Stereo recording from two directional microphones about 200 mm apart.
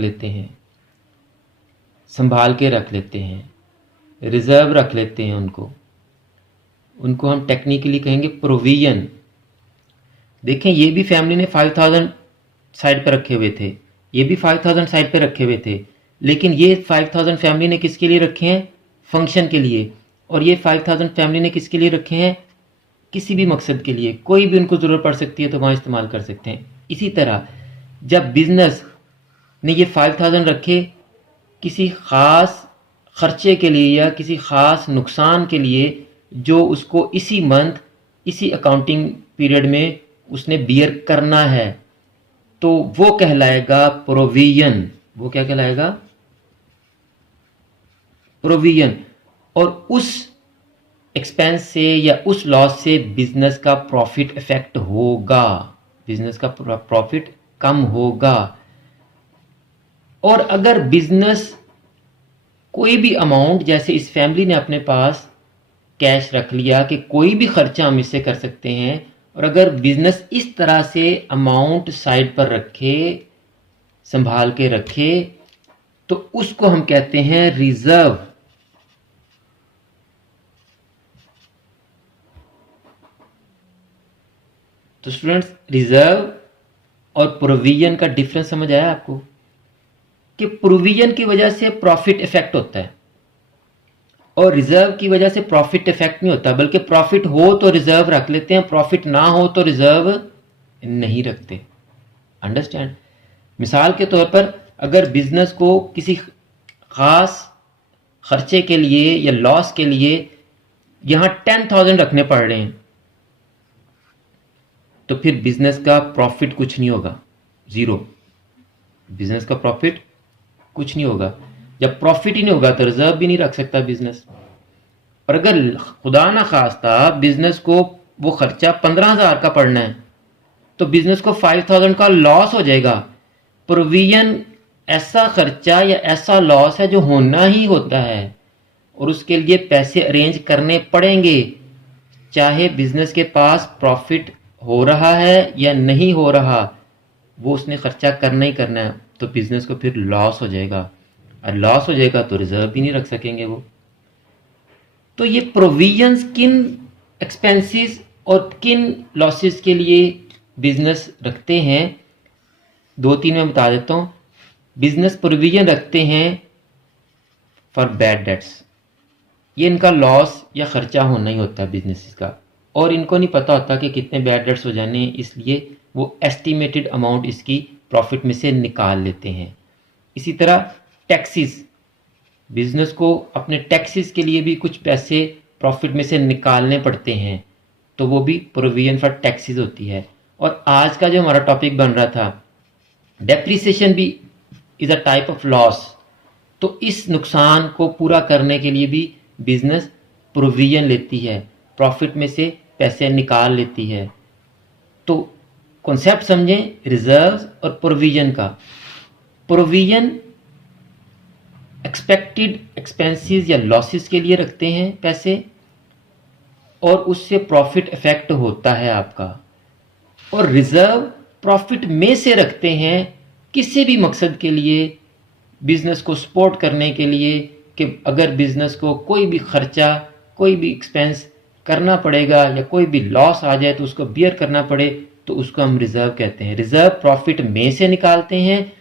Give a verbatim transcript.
लेते हैं, संभाल के रख लेते हैं, रिज़र्व रख लेते हैं उनको उनको हम टेक्निकली कहेंगे प्रोविजन। देखें ये भी फैमिली ने फाइव थाउजेंड साइड पर रखे हुए थे, ये भी फाइव थाउजेंड साइड पर रखे हुए थे, लेकिन ये फाइव थाउजेंड फैमिली ने किसके लिए रखे हैं? फंक्शन के लिए। और ये फाइव थाउजेंड फैमिली ने किसके लिए रखे हैं? किसी भी मकसद के लिए, कोई भी उनको ज़रूरत पड़ सकती है तो वहाँ इस्तेमाल कर सकते हैं। इसी तरह जब बिजनेस ने ये फाइव थाउजेंड रखे किसी ख़ास खर्चे के लिए या किसी ख़ास नुकसान के लिए जो उसको इसी मंथ इसी अकाउंटिंग पीरियड में उसने बियर करना है, तो वो कहलाएगा प्रोविजन। वो क्या कहलाएगा? प्रोविजन। और उस एक्सपेंस से या उस लॉस से बिजनेस का प्रॉफिट इफेक्ट होगा, बिजनेस का प्रॉफिट कम होगा। और अगर बिजनेस कोई भी अमाउंट, जैसे इस फैमिली ने अपने पास कैश रख लिया कि कोई भी खर्चा हम इससे कर सकते हैं, और अगर बिजनेस इस तरह से अमाउंट साइड पर रखे, संभाल के रखे, तो उसको हम कहते हैं रिजर्व। तो स्टूडेंट्स, रिजर्व और प्रोविजन का डिफरेंस समझ आया आपको? कि प्रोविजन की वजह से प्रॉफिट इफेक्ट होता है और रिजर्व की वजह से प्रॉफिट इफेक्ट नहीं होता, बल्कि प्रॉफिट हो तो रिजर्व रख लेते हैं, प्रॉफिट ना हो तो रिजर्व नहीं रखते। अंडरस्टैंड? मिसाल के तौर पर अगर बिजनेस को किसी खास खर्चे के लिए या लॉस के लिए यहां टेन थाउजेंड रखने पड़ रहे हैं, तो फिर बिजनेस का प्रॉफिट कुछ नहीं होगा, जीरो। बिजनेस का प्रॉफिट कुछ नहीं होगा। जब प्रॉफिट ही नहीं होगा तो रिजर्व भी नहीं रख सकता बिजनेस। और अगर खुदा ना खास्ता बिजनेस को वो खर्चा पंद्रह हजार का पड़ना है, तो बिजनेस को फाइव थाउजेंड का लॉस हो जाएगा। प्रोविजन ऐसा खर्चा या ऐसा लॉस है जो होना ही होता है और उसके लिए पैसे अरेंज करने पड़ेंगे, चाहे बिजनेस के पास प्रॉफिट हो रहा है या नहीं हो रहा, वो उसने खर्चा करना ही करना है। तो बिजनेस को फिर लॉस हो जाएगा, और लॉस हो जाएगा तो रिजर्व भी नहीं रख सकेंगे वो। तो ये प्रोविजंस किन एक्सपेंसेस और किन लॉसेस के लिए बिजनेस रखते हैं, दो तीन मैं बता देता हूँ। बिजनेस प्रोविजन रखते हैं फॉर बैड डेट्स, ये इनका लॉस या खर्चा होना ही होता है बिजनेस का, और इनको नहीं पता होता कि कितने बैड डेट्स हो जाने हैं, इसलिए वो एस्टिमेटेड अमाउंट इसकी प्रॉफिट में से निकाल लेते हैं। इसी तरह टैक्सेस, बिजनेस को अपने टैक्सेस के लिए भी कुछ पैसे प्रॉफिट में से निकालने पड़ते हैं, तो वो भी प्रोविजन फॉर टैक्सेस होती है। और आज का जो हमारा टॉपिक बन रहा था, डेप्रिसिएशन भी is a type of loss, तो इस नुकसान को पूरा करने के लिए भी बिजनेस प्रोविजन लेती है, प्रॉफिट में से पैसे निकाल लेती है। तो कॉन्सेप्ट समझें रिजर्व्स और प्रोविजन का। प्रोविजन एक्सपेक्टेड एक्सपेंसेस या लॉसेस के लिए रखते हैं पैसे, और उससे प्रॉफिट इफेक्ट होता है आपका। और रिजर्व प्रॉफिट में से रखते हैं किसी भी मकसद के लिए, बिजनेस को सपोर्ट करने के लिए, कि अगर बिजनेस को कोई भी खर्चा, कोई भी एक्सपेंस करना पड़ेगा या कोई भी लॉस आ जाए तो उसको बियर करना पड़े, तो उसको हम रिजर्व कहते हैं। रिजर्व प्रॉफिट में से निकालते हैं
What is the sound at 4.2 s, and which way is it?
A man's voice, 30° right (ahead or behind).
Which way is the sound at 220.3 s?
40° right (ahead or behind).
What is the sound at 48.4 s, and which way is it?
Speech, 45° right (ahead or behind).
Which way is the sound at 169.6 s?
40° right (ahead or behind).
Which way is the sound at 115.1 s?
45° right (ahead or behind).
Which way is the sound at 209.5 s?
40° right (ahead or behind).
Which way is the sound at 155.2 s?
40° right (ahead or behind).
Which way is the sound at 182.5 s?
40° right (ahead or behind).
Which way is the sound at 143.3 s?
40° right (ahead or behind).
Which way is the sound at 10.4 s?
40° right (ahead or behind).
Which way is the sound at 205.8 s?
40° right (ahead or behind).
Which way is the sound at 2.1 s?
30° right (ahead or behind).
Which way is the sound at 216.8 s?
40° right (ahead or behind).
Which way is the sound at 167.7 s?
40° right (ahead or behind).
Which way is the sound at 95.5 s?
40° right (ahead or behind).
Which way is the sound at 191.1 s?
35° right (ahead or behind).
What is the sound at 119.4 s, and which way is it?
Speech, 45° right (ahead or behind).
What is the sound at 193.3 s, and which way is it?
Speech, 40° right (ahead or behind).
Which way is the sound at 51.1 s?
35° right (ahead or behind).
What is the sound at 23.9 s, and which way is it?
Speech, 35° right (ahead or behind).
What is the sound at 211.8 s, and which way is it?
Speech, 40° right (ahead or behind).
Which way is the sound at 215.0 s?
35° right (ahead or behind).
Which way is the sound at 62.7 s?
35° right (ahead or behind).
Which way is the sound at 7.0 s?
30° right (ahead or behind).